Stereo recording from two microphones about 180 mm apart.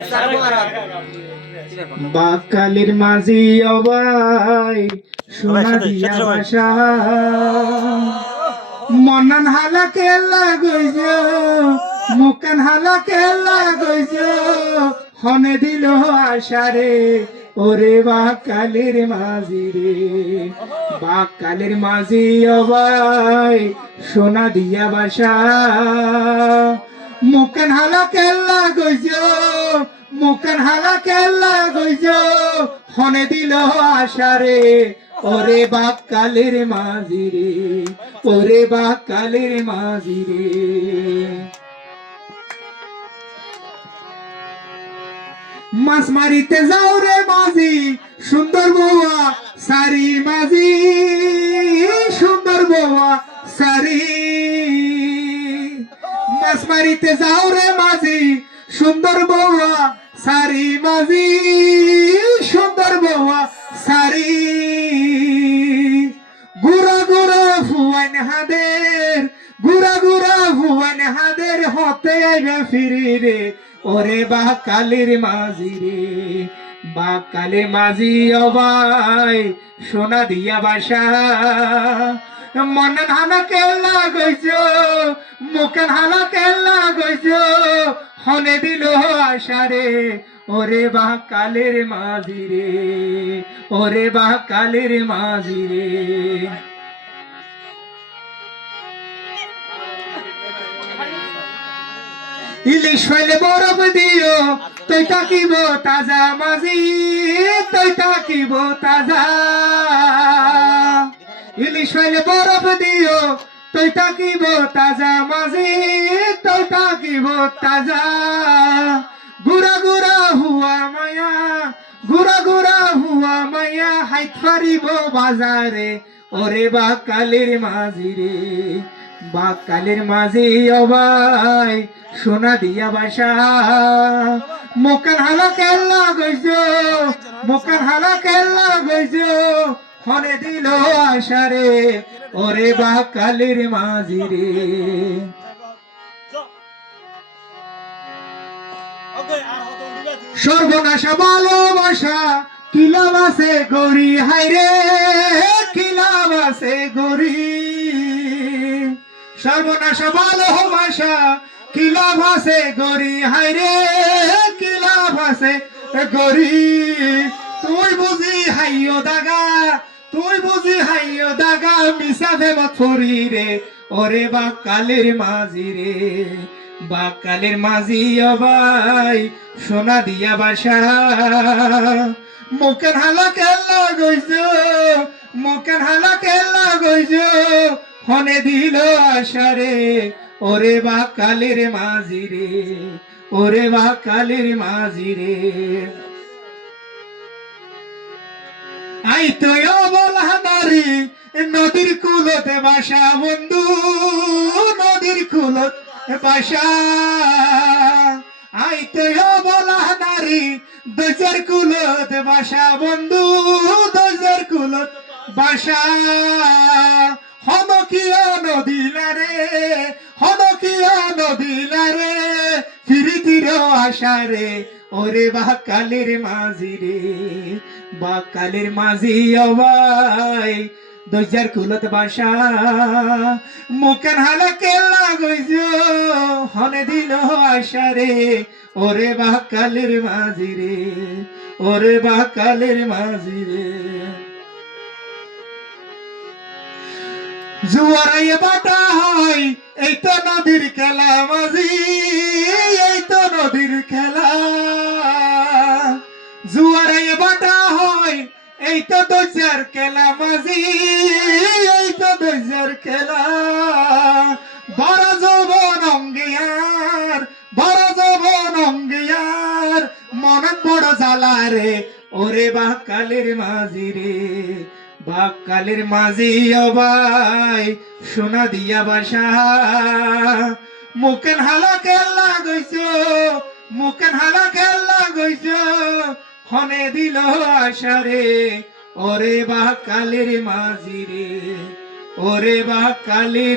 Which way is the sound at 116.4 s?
65° right (ahead or behind).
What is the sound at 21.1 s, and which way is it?
A man's voice, 70° right (ahead or behind).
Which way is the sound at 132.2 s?
70° right (ahead or behind).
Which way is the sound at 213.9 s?
50° right (ahead or behind).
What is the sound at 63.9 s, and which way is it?
Male singing, 65° right (ahead or behind).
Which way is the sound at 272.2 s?
50° right (ahead or behind).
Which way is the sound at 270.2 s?
45° right (ahead or behind).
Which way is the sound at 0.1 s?
60° right (ahead or behind).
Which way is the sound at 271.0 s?
50° right (ahead or behind).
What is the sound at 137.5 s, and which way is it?
A man's voice, 70° right (ahead or behind).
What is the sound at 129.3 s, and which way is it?
Music, 65° right (ahead or behind).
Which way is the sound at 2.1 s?
90° right.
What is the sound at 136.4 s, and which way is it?
Male singing, 65° right (ahead or behind).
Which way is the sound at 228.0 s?
45° right (ahead or behind).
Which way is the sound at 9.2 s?
70° right (ahead or behind).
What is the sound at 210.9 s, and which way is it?
Speech, 50° right (ahead or behind).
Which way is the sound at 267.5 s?
45° right (ahead or behind).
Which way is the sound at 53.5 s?
65° right (ahead or behind).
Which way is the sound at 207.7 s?
50° right (ahead or behind).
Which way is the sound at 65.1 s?
65° right (ahead or behind).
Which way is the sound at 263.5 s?
45° right (ahead or behind).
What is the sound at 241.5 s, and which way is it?
Speech, 45° right (ahead or behind).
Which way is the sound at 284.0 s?
50° right (ahead or behind).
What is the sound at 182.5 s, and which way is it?
Speech, 50° right (ahead or behind).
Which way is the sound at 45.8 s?
60° right (ahead or behind).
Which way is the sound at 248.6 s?
50° right (ahead or behind).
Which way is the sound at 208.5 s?
50° right (ahead or behind).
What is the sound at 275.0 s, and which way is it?
Music, 50° right (ahead or behind).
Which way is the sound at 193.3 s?
55° right (ahead or behind).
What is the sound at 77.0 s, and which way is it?
Speech, 75° right (ahead or behind).